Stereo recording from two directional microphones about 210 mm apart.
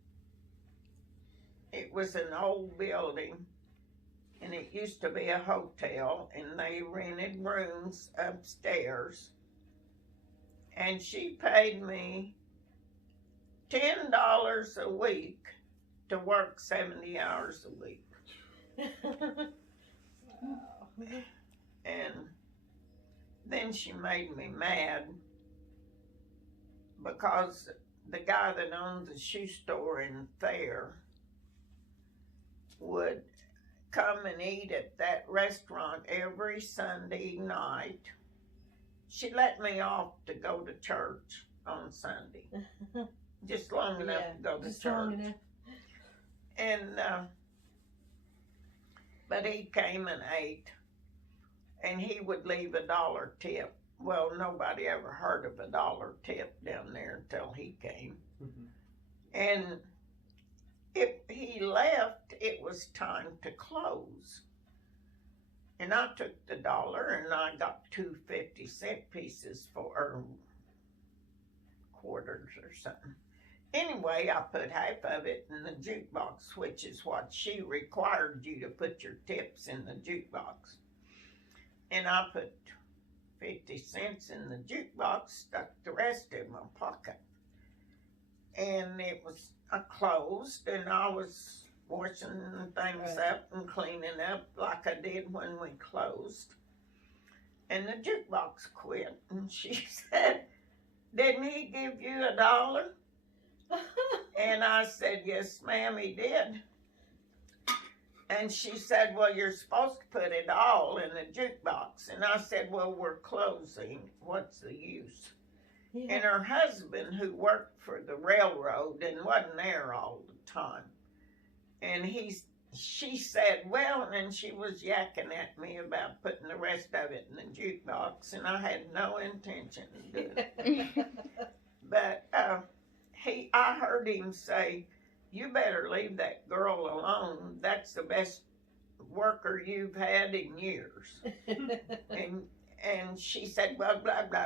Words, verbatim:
It was an old building, and it used to be a hotel, and they rented rooms upstairs. And she paid me ten dollars a week to work seventy hours a week. Wow. And then she made me mad because the guy that owned the shoe store in Thayer would come and eat at that restaurant every Sunday night. She let me off to go to church on Sunday. Just long enough yeah, to go to just church. Long enough. And, uh, but he came and ate, and he would leave a dollar tip. Well, nobody ever heard of a dollar tip down there until he came. Mm-hmm. And if he left, it was time to close. And I took the dollar, and I got two fifty cent pieces for, or quarters or something. Anyway, I put half of it in the jukebox, which is what she required you to put your tips in the jukebox. And I put fifty cents in the jukebox, stuck the rest in my pocket. And it was I closed, and I was washing things right. up and cleaning up like I did when we closed. And the jukebox quit, and she said, "Didn't he give you a dollar?" And I said, "Yes, ma'am, he did." And she said, "Well, you're supposed to put it all in the jukebox." And I said, "Well, we're closing. What's the use?" Yeah. And her husband, who worked for the railroad and wasn't there all the time, and he's, she said, "Well," and she was yakking at me about putting the rest of it in the jukebox, and I had no intention of doing it. But uh, he, I heard him say, "You better leave that girl alone. That's the best worker you've had in years." and and she said, "Well, blah, blah,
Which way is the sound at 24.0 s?
10° right (ahead or behind).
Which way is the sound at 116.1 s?
10° right (ahead or behind).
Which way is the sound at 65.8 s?
5° right (ahead or behind).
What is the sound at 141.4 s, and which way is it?
Speech, 40° right (ahead or behind).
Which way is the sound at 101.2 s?
10° right (ahead or behind).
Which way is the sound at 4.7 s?
10° right (ahead or behind).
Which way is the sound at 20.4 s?
45° right (ahead or behind).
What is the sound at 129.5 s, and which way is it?
Speech, 10° right (ahead or behind).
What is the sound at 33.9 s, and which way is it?
A man's voice, 5° right (ahead or behind).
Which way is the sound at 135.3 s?
10° right (ahead or behind).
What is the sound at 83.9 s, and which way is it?
Speech, 10° right (ahead or behind).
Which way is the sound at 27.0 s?
10° right (ahead or behind).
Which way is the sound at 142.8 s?
10° right (ahead or behind).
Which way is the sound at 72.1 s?
10° right (ahead or behind).